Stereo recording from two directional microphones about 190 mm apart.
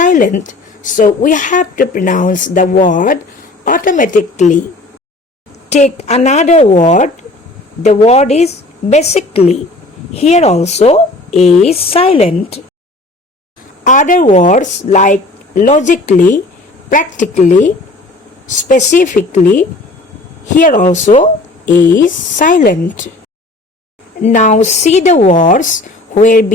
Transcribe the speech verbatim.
silent, so we have to pronounce the word automatically. Take another word. The word is basically. Here also A is silent. Other words like logically, practically, specifically, here also A is silent. Now see the words where B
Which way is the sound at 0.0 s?
40° left (ahead or behind).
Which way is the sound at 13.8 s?
40° left (ahead or behind).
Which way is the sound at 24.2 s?
40° left (ahead or behind).